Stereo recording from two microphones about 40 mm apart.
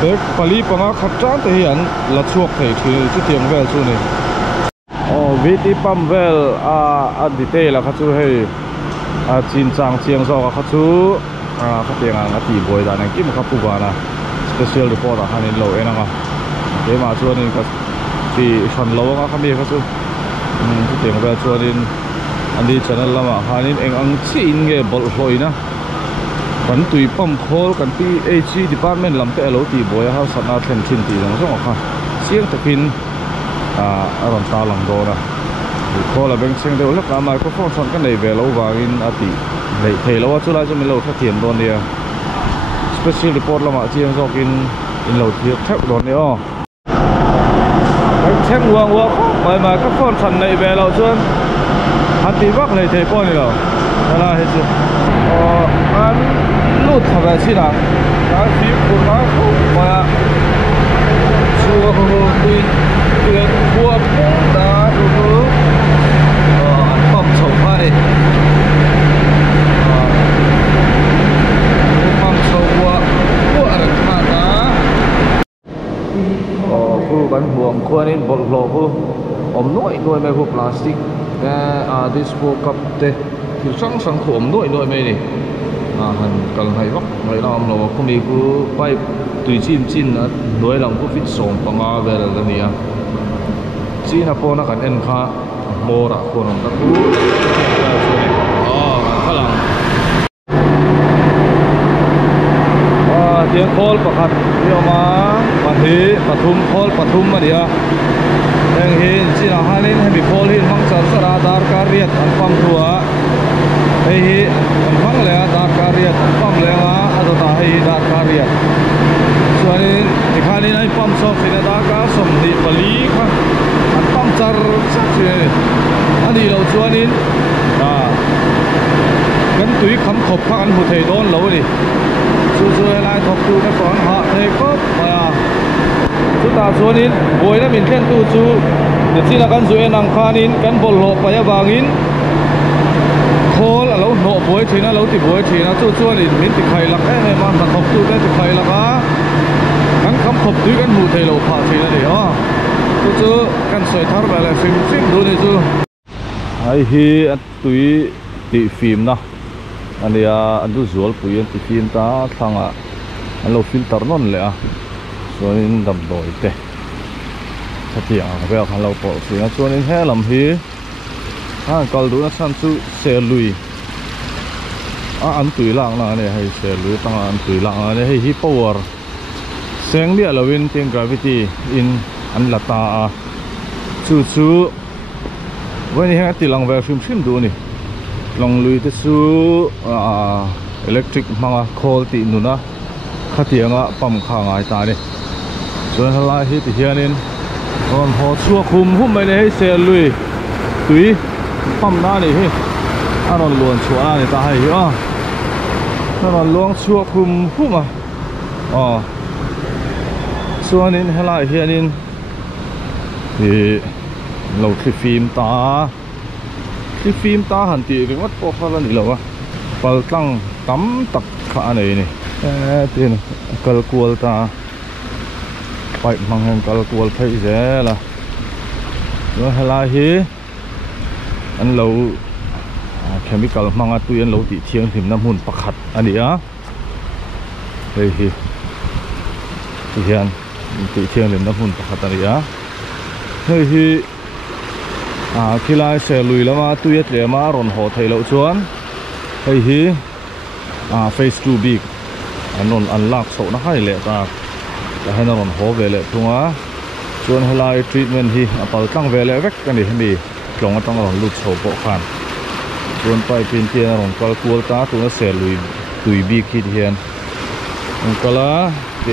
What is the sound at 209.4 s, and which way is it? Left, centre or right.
Vehicle, centre.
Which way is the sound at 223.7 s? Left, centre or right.
Right.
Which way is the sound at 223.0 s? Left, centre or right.
Centre.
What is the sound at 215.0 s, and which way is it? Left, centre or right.
Speech, right.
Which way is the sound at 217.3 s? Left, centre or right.
Right.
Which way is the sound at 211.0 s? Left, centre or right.
Right.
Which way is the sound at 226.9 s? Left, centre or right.
Left.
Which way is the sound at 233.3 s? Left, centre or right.
Right.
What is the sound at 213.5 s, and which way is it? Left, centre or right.
Speech, right.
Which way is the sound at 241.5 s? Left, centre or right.
Centre.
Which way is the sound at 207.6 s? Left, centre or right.
Centre.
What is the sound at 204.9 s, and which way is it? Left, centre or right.
Waves, centre.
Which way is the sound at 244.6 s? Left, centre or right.
Centre.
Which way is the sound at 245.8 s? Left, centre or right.
Right.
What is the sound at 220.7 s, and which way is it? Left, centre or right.
Speech, right.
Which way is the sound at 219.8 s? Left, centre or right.
Centre.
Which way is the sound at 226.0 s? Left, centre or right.
Right.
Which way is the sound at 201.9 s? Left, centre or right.
Centre.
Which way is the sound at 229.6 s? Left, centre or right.
Right.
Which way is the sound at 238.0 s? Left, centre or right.
Centre.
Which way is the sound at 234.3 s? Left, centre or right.
Right.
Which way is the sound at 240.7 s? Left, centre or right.
Centre.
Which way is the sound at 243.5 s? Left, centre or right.
Right.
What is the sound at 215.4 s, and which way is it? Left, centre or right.
Speech, right.